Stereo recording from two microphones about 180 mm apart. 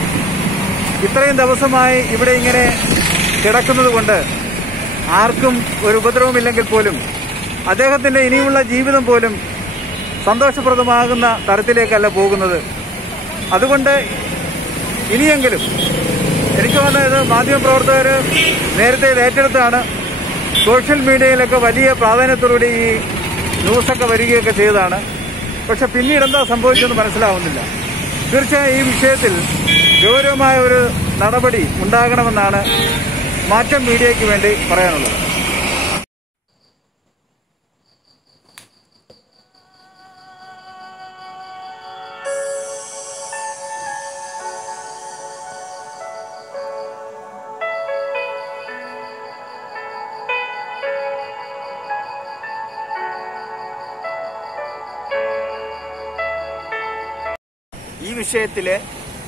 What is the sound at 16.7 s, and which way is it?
Speech, 10° right (ahead or behind).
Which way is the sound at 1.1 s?
15° right (ahead or behind).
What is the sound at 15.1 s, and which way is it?
Speech, 15° right (ahead or behind).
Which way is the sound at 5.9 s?
15° right (ahead or behind).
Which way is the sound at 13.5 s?
15° right (ahead or behind).